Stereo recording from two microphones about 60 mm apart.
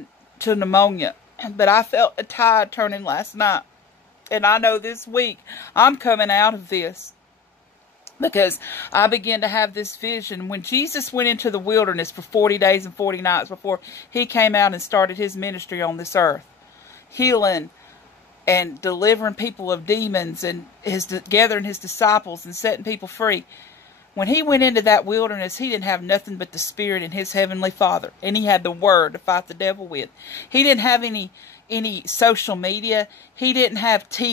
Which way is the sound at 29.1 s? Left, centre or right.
Left.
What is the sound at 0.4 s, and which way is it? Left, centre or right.
Speech, left.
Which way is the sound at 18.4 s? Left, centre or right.
Left.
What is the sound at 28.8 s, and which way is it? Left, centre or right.
Speech, left.